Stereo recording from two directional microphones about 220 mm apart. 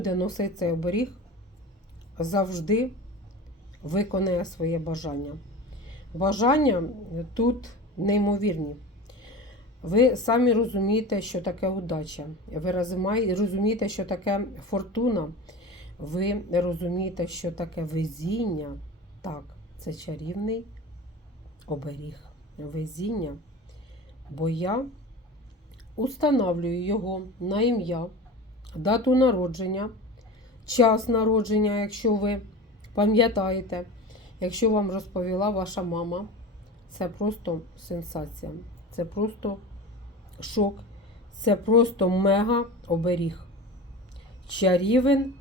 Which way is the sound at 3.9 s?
15° left (ahead or behind).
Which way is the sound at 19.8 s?
20° left (ahead or behind).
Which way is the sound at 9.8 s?
20° left (ahead or behind).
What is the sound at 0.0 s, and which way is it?
Speech, 15° left (ahead or behind).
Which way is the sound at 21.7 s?
25° left (ahead or behind).